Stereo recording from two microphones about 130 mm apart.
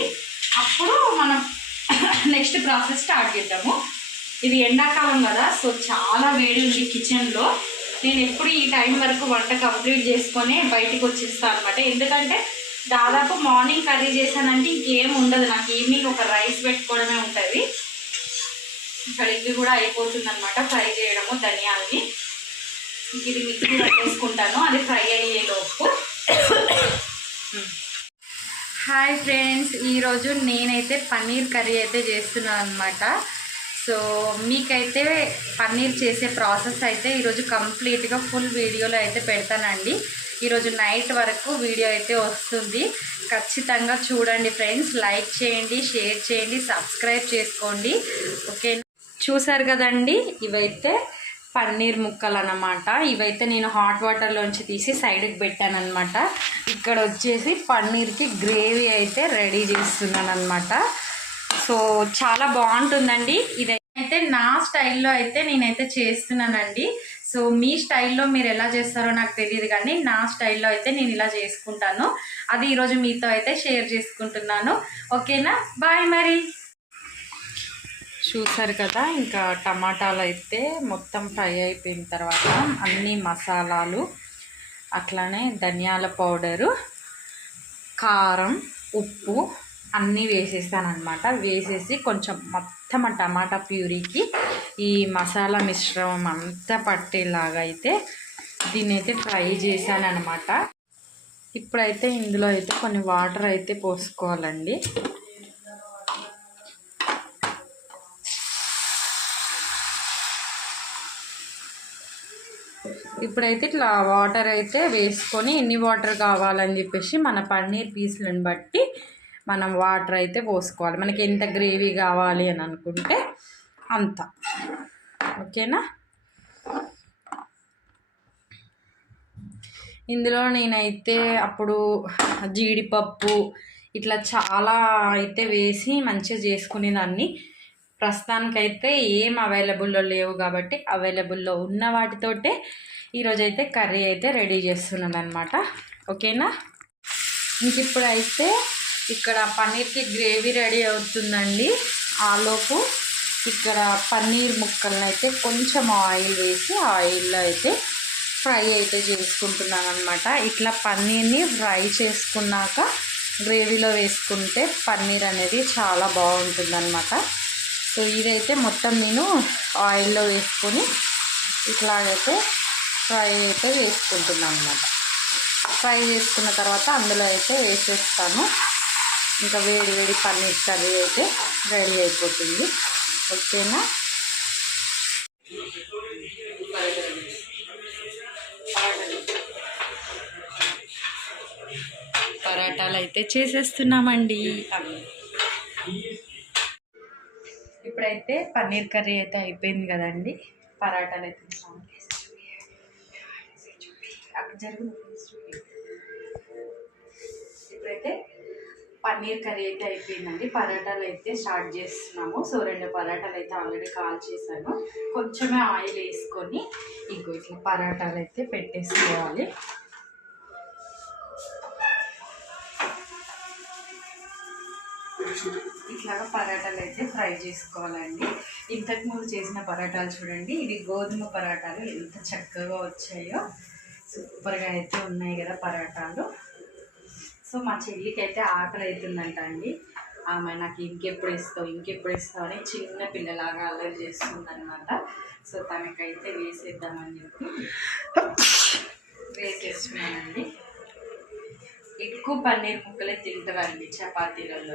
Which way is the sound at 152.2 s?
20° left (ahead or behind).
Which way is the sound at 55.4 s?
35° left (ahead or behind).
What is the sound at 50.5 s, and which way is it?
Speech, 35° left (ahead or behind).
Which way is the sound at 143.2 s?
25° left (ahead or behind).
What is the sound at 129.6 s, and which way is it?
Speech, 25° left (ahead or behind).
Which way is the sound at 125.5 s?
30° left (ahead or behind).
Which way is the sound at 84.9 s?
25° left (ahead or behind).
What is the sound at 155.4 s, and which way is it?
Sizzle, 15° left (ahead or behind).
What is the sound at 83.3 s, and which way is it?
Speech, 35° left (ahead or behind).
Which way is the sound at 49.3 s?
20° left (ahead or behind).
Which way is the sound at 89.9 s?
30° left (ahead or behind).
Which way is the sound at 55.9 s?
20° left (ahead or behind).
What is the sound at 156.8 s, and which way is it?
Speech, 25° left (ahead or behind).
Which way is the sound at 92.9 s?
25° left (ahead or behind).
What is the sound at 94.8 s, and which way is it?
Speech, 40° left (ahead or behind).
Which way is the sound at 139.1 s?
25° left (ahead or behind).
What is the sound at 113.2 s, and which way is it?
Speech, 30° left (ahead or behind).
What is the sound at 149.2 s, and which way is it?
Speech, 5° left (ahead or behind).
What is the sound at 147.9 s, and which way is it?
Speech, 30° left (ahead or behind).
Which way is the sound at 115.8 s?
30° left (ahead or behind).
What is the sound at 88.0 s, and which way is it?
Speech, 30° left (ahead or behind).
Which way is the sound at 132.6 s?
50° left (ahead or behind).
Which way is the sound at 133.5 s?
30° left (ahead or behind).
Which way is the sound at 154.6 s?
25° left (ahead or behind).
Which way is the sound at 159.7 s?
15° left (ahead or behind).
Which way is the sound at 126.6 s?
35° left (ahead or behind).